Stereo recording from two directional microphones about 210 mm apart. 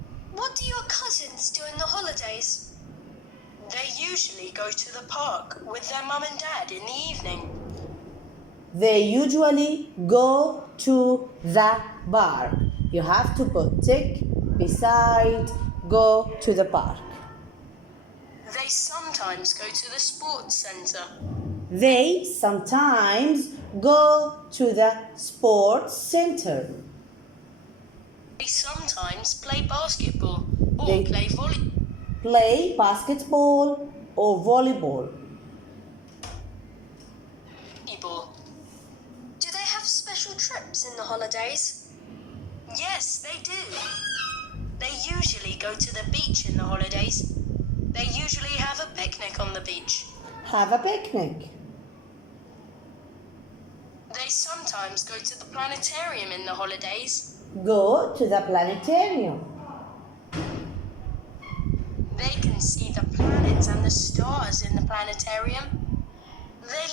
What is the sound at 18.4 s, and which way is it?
A woman's voice, 15° right (ahead or behind).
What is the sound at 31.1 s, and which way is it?
A woman's voice, centre (ahead or behind).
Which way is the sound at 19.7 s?
25° right (ahead or behind).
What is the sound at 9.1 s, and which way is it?
Speech, 20° right (ahead or behind).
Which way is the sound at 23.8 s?
25° right (ahead or behind).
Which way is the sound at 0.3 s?
5° left (ahead or behind).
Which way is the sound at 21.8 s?
35° right (ahead or behind).